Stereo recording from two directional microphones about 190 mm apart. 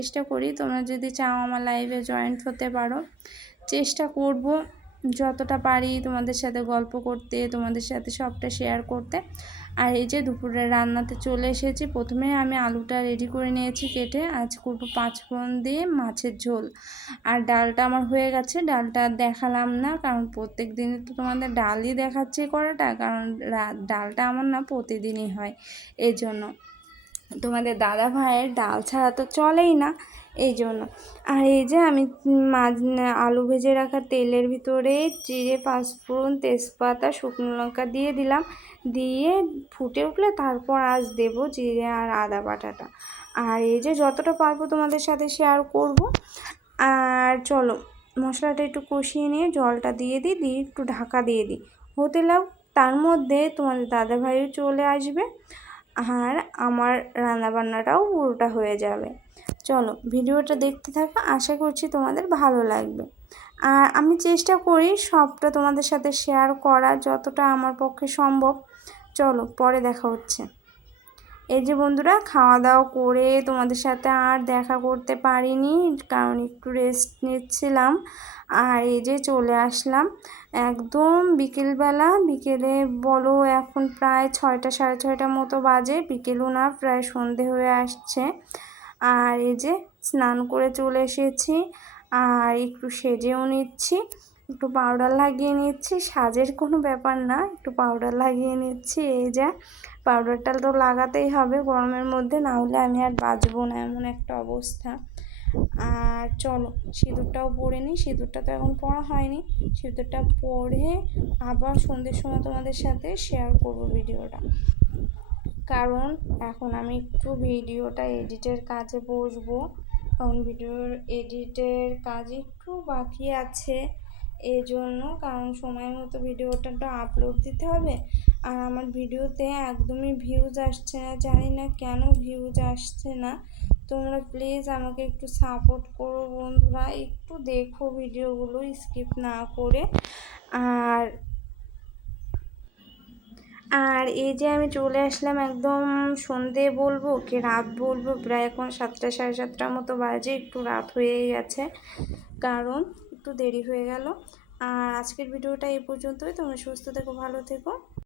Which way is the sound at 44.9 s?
35° right (ahead or behind).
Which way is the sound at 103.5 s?
15° left (ahead or behind).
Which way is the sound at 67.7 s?
20° right (ahead or behind).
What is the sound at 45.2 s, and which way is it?
Speech, 25° right (ahead or behind).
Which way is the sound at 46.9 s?
5° right (ahead or behind).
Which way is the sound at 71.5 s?
20° right (ahead or behind).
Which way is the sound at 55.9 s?
Centre (ahead or behind).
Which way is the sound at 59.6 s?
20° right (ahead or behind).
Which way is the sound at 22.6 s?
20° right (ahead or behind).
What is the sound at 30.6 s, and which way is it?
A woman's voice, 10° right (ahead or behind).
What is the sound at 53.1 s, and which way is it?
Speech, 5° right (ahead or behind).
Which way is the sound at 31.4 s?
5° left (ahead or behind).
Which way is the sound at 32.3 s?
10° left (ahead or behind).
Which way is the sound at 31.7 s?
5° left (ahead or behind).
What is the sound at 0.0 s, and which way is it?
A woman's voice, 20° right (ahead or behind).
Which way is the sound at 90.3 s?
15° right (ahead or behind).